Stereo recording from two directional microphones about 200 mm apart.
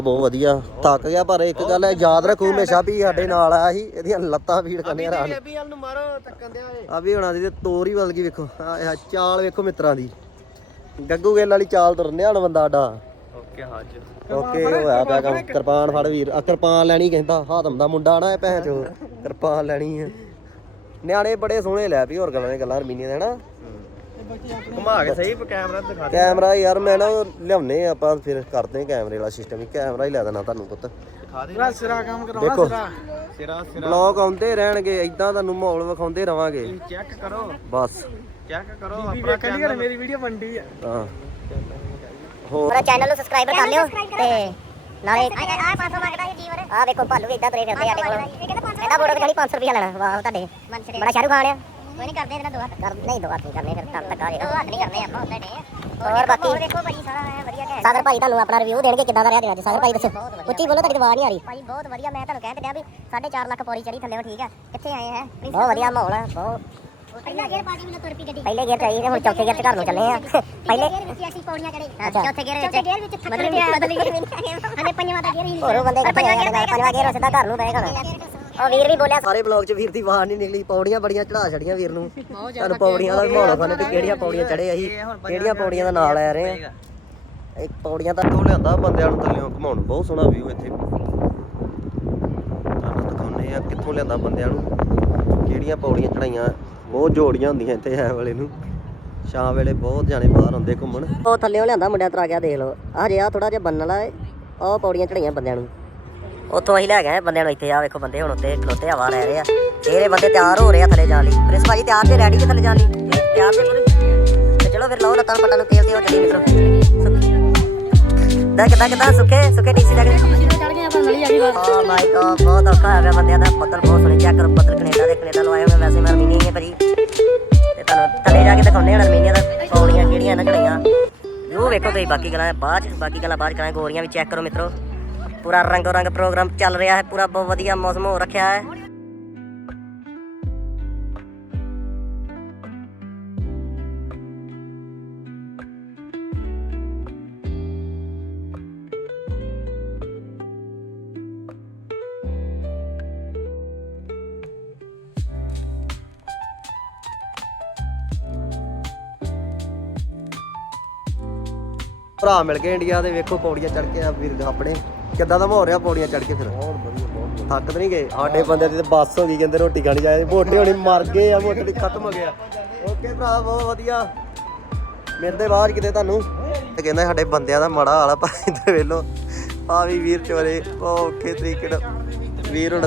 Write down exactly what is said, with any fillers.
ਬਹੁਤ ਵਧੀਆ ਥੱਕ ਗਿਆ ਪਰ ਇੱਕ ਗੱਲ ਹੈ ਯਾਦ ਰੱਖੋ ਹਮੇਸ਼ਾ ਵੀ ਸਾਡੇ ਨਾਲ ਆਇਆ ਸੀ ਇਹਦੀਆਂ ਲੱਤਾਂ ਪੀੜ ਕਰਨੀਆਂ ਰਾਂ ਅਭੀ ਨੂੰ ਮਾਰੋ ਟੱਕਣ ਦਿਆ ਏ ਅਭੀ ਹੁਣਾਂ ਦੀ ਤੇ ਤੋਰ ਹੀ ਬਦਲ ਗਈ ਵੇਖੋ ਆਹ ਚਾਲ ਵੇਖੋ ਮਿੱਤਰਾਂ ਦੀ ਗੱਗੂ ਗਿੱਲ ਵਾਲੀ ਚਾਲ ਤੁਰਨੇ ਹੁਣ ਬੰਦਾ ਸਾਡਾ ਓਕੇ ਹਾਜ ਓਕੇ ਹੋਇਆ ਪਿਆ ਕੰਮ ਕਿਰਪਾਨ ਫੜ ਵੀਰ ਆ ਕਿਰਪਾਨ ਲੈਣੀ ਕਹਿੰਦਾ ਹਾਤਮ ਦਾ ਮੁੰਡਾ ਨਾ ਇਹ ਭੈਣ ਚੋ ਕਿਰਪਾਨ ਲੈਣੀ ਹੈ ਨਿਆਣੇ ਬੜੇ ਸੋਹਣੇ ਲੈ ਪਈ ਹੋਰ ਗੱਲਾਂ ਦੀਆਂ ਗੱਲਾਂ ਅਰਮੀਨੀਆਂ ਦੇ ਹਨਾ ਘੁਮਾ ਕੇ ਸਹੀ ਕੈਮਰਾ ਦਿਖਾ ਦੇ ਕੈਮਰਾ ਯਾਰ ਮੈਂ ਨਾ ਲਿਆਉਨੇ ਆਪਾਂ ਫਿਰ ਕਰਦੇ ਕੈਮਰੇ ਵਾਲਾ ਸਿਸਟਮ ਹੀ ਕੈਮਰਾ ਹੀ ਲੈ ਦੇਣਾ ਤੁਹਾਨੂੰ ਪੁੱਤ ਦਿਖਾ ਦੇ ਸਿਰਾ ਕੰਮ ਕਰਾਉਣਾ ਸਿਰਾ ਸਿਰਾ ਸਿਰਾ ਬਲੌਗ ਆਉਂਦੇ ਰਹਿਣਗੇ ਇਦਾਂ ਤੁਹਾਨੂੰ ਮਾਹੌਲ ਵਿਖਾਉਂਦੇ ਰਵਾਂਗੇ ਚੈੱਕ ਕਰੋ ਬਸ ਚੈੱਕ ਕਰੋ ਆਪਣਾ ਚੈਨਲ ਮੇਰੀ ਵੀਡੀਓ ਬਣਦੀ ਆ ਹਾਂ ਹੋਰ ਮੇਰਾ ਚੈਨਲ ਨੂੰ ਸਬਸਕ੍ਰਾਈਬਰ ਕਰ ਲਿਓ ਤੇ ਨਾਲੇ ਆ ਪੰਜ ਸੌ ਮੰਗਦਾ ਸੀ ਜੀਵਰ ਆ ਦੇਖੋ ਭਾਲੂ ਵੀ ਇਦਾਂ ਤੁਰੇ ਫਿਰਦੇ ਸਾਡੇ ਕੋਲ ਇਹਦਾ ਫੋਟੋ ਤੇ ਖਾਲੀ ਪੰਜ ਸੌ ਰੁਪਏ ਲੈਣਾ ਵਾਹ ਤੁਹਾਡੇ ਬੜਾ ਸ਼ਾਹਰੁਖ ਖਾਨ ਆ ਕੋਈ ਨਹੀਂ ਕਰਦੇ ਇਹਨਾਂ ਦੋ ਹੱਥ ਕਰ ਨਹੀਂ ਦੋ ਹੱਥ ਨਹੀਂ ਕਰਨੇ ਫਿਰ ਤਾਂ ਤੱਕ ਆ ਜਾਏਗਾ ਦੋ ਹੱਥ ਨਹੀਂ ਕਰਨੇ ਆਪਾਂ ਉਹਦੇ ਨੇ ਹੋਰ ਬਾਕੀ ਦੇਖੋ ਭਾਈ ਸਾਰਾ ਵਧੀਆ ਹੈ ਸਾਗਰ ਭਾਈ ਤੁਹਾਨੂੰ ਆਪਣਾ ਰਿਵਿਊ ਦੇਣਗੇ ਕਿੱਦਾਂ ਦਾ ਰਿਹਾ ਦਿਨ ਅੱਜ ਸਾਗਰ ਭਾਈ ਦੱਸੋ ਉੱਚੀ ਬੋਲੋ ਤੁਹਾਡੀ ਆਵਾਜ਼ ਨਹੀਂ ਆ ਰਹੀ ਭਾਈ ਬਹੁਤ ਵਧੀਆ ਮੈਂ ਤੁਹਾਨੂੰ ਕਹਿ ਤੇ ਦਿਆ ਵੀ ਸਾਢੇ ਚਾਰ ਲੱਖ ਪੌੜੀ ਚੜੀ ਥੱਲੇ ਠੀਕ ਆ ਕਿੱਥੇ ਆਏ ਹੈ ਬਹੁਤ ਵਧੀਆ ਮਾਹੌਲ ਹੈ ਬਹੁਤ ਪਹਿਲਾ ਗੇਅਰ ਪਾਰਟੀ ਮੈਨੂੰ ਤੁਰ ਪਈ ਗੱਡੀ ਪਹਿਲੇ ਗੇਅਰ ਚਾਹੀਏ ਹੁਣ ਚੌਥੇ ਗੇਅਰ ਚ ਘਰ ਨੂੰ ਚੱਲੇ ਆ ਪਹਿਲੇ ਗੇਅਰ ਵਿੱਚ ਅਸੀਂ ਪੌੜੀਆਂ ਚੜੇ ਚੌਥੇ ਗੇਅਰ ਵਿੱਚ ਚੌਥੇ ਗੇਅਰ ਵਿੱਚ ਥੱਕ ਲਿਆ ਬਦਲੀ ਗੇਅਰ ਹਲੇ ਪੰਜਵਾਂ ਦਾ ਗੇਅਰ ਹੀ ਹੋਰ ਬੰਦੇ ਕਿੱਥੇ ਆਏ ਪੰਜਵਾਂ ਗੇਅਰ ਸਿੱਧਾ ਘਰ ਨੂੰ ਪਏਗਾ ਆ ਵੀਰ ਵੀ ਬੋਲਿਆ ਸਾਰੇ ਬਲੌਗ ਚ ਵੀਰ ਦੀ ਆਵਾਜ਼ ਨਹੀਂ ਨਿਕਲੀ ਪੌੜੀਆਂ ਬੜੀਆਂ ਚੜਾ ਛੜੀਆਂ ਵੀਰ ਨੂੰ ਤੁਹਾਨੂੰ ਪੌੜੀਆਂ ਦਾ ਮਾਹੌਲ ਖਾਣੇ ਵੀ ਕਿਹੜੀਆਂ ਪੌੜੀਆਂ ਚੜੇ ਅਸੀਂ ਕਿਹੜੀਆਂ ਪੌੜੀਆਂ ਦਾ ਨਾਲ ਲੈ ਰਹੇ ਆ ਇੱਕ ਪੌੜੀਆਂ ਤਾਂ ਉਹ ਲਿਆਂਦਾ ਬੰਦਿਆਂ ਨੂੰ ਥੱਲੇ ਘੁਮਾਉਣ ਬਹੁਤ ਸੋਹਣਾ ਵਿਊ ਇੱਥੇ ਤੁਹਾਨੂੰ ਦਿਖਾਉਂਦੇ ਆ ਕਿੱਥੋਂ ਲਿਆਂਦਾ ਬੰਦਿਆਂ ਨੂੰ ਕਿਹੜੀਆਂ ਪੌੜੀਆਂ ਚੜਾਈਆਂ ਬਹੁਤ ਜੋੜੀਆਂ ਹੁੰਦੀਆਂ ਇੱਥੇ ਐ ਵੇਲੇ ਨੂੰ ਸ਼ਾਮ ਵੇਲੇ ਬਹੁਤ ਜਾਣੇ ਬਾਹਰ ਆਉਂਦੇ ਘੁੰਮਣ ਉਹ ਥੱਲੇ ਲਿਆਂਦਾ ਮੁੰਡਿਆਂ ਤਰਾ ਗਿਆ ਦੇਖ ਲਓ ਆਹ ਜੇ ਆ ਥੋੜਾ ਜਿਹਾ ਬੰਨਣ ਵਾਲਾ ਏ ਉਹ ਪੌੜੀਆਂ ਚੜਾਈਆਂ ਬੰਦਿਆਂ ਨੂੰ ਉੱਥੋਂ ਅਸੀਂ ਲੈ ਗਏ ਬੰਦਿਆਂ ਨੂੰ ਇੱਥੇ ਆ ਵੇਖੋ ਬੰਦੇ ਹੁਣ ਉੱਤੇ ਖਲੋਤੇ ਹਵਾ ਲੈ ਰਹੇ ਆ ਇਹਦੇ ਬੰਦੇ ਤਿਆਰ ਹੋ ਰਹੇ ਆ ਥੱਲੇ ਜਾਣ ਲਈ ਪ੍ਰਿੰਸ ਭਾਜੀ ਤਿਆਰ ਤੇ ਰੈਡੀ ਤੇ ਥੱਲੇ ਜਾਣ ਲਈ ਤਿਆਰ ਤੇ ਪੂਰੇ ਤੇ ਚਲੋ ਫਿਰ ਲਓ ਲੱਤਾਂ ਪੱਟਾਂ ਨੂੰ ਤੇਲ ਤੇ ਹੋ ਚੱਲੀ ਮਿੱਤਰੋ ਦਾ ਕਿੱਦਾਂ ਕਿੱਦਾਂ ਸੁੱਕੇ ਸੁੱਕੇ ਡੀਸੀ ਲੱਗ ਓ ਮਾਈ ਗॉड ਬਹੁਤ ਔਖਾ ਹੋ ਗਿਆ ਬੰਦਿਆਂ ਦਾ ਬੱਦਲ ਬਹੁਤ ਸੋਹਣੇ ਚੈੱਕ ਕਰੋ ਬੱਦਲ ਕੈਨੇਡਾ ਦੇ ਕੈਨੇਡਾ ਨੂੰ ਆਏ ਹੋਏ ਵੈਸੇ ਮੈਂ ਅਰਮੀਨੀਆ ਹੀ ਹੈ ਭਾਜੀ ਤੇ ਤੁਹਾਨੂੰ ਥੱਲੇ ਜਾ ਕੇ ਦਿਖਾਉਂਦੇ ਹਾਂ ਅਰਮੀਨੀਆ ਦਾ ਪੌੜੀਆਂ ਕਿਹੜੀਆਂ ਨਾ ਚੜਾਈਆਂ ਵਿਊ ਵੇਖੋ ਤੁਸੀਂ ਬਾਕੀ ਗੱਲਾਂ ਬਾਅਦ ਬਾਕੀ ਗੱਲਾਂ ਬਾਅਦ ਕਰਾਂਗੇ ਗੋਰੀਆਂ ਵੀ ਚੈੱਕ ਕਰੋ ਮਿੱਤਰੋ पूरा रंगो रंग प्रोग्राम चल रहा है पूरा बहुत वधिया मौसम हो रखा है भरा मिल गए इंडिया दे वेखो पौड़ियां चढ़ के वीर अपने ਕਿੱਦਾਂ ਦਾ ਮਾਹੌਲ ਰਿਹਾ ਪੌੜੀਆਂ ਚੜ ਕੇ ਫਿਰ ਬਹੁਤ ਵਧੀਆ ਬਹੁਤ ਵਧੀਆ ਥੱਕ ਨਹੀਂ ਗਏ ਸਾਡੇ ਬੰਦੇ ਦੀ ਬੱਸ ਹੋ ਗਈ ਕਹਿੰਦੇ ਰੋਟੀ ਖਾਣੀ ਜਾਏ ਮੋਟੇ ਹੋਣੀ ਮਰ ਗਏ ਆ ਮੋਟੇ ਦੀ ਖਤਮ ਹੋ ਗਿਆ ਓਕੇ ਭਰਾ ਬਹੁਤ ਵਧੀਆ ਮਿਲਦੇ ਬਾਅਦ ਕਿਤੇ ਤੁਹਾਨੂੰ ਤੇ ਕਹਿੰਦਾ ਸਾਡੇ ਬੰਦਿਆਂ ਦਾ ਮਾੜਾ ਹਾਲ ਆ ਪਰ ਇੱਧਰ ਵੇਖ ਲਓ ਆ ਵੀ ਵੀਰ ਚੋਰੇ ਓਕੇ ਤਰੀਕੇ ਨਾਲ ਵੀਰ ਹੁਣ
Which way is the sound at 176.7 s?
15° left (ahead or behind).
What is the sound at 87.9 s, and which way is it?
Speech, 20° right (ahead or behind).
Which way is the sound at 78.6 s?
10° left (ahead or behind).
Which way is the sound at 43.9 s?
10° left (ahead or behind).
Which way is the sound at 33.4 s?
25° right (ahead or behind).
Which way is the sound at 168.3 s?
15° right (ahead or behind).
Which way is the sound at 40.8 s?
10° right (ahead or behind).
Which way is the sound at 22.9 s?
10° right (ahead or behind).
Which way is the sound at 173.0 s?
15° left (ahead or behind).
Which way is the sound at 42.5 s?
5° right (ahead or behind).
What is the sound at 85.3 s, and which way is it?
Speech, 10° right (ahead or behind).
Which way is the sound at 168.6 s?
30° right (ahead or behind).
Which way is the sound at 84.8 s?
10° left (ahead or behind).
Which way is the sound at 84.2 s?
20° left (ahead or behind).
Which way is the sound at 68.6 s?
10° right (ahead or behind).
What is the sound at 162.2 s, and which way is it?
Speech, centre (ahead or behind).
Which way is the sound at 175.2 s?
10° right (ahead or behind).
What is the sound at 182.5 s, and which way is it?
Speech, 25° left (ahead or behind).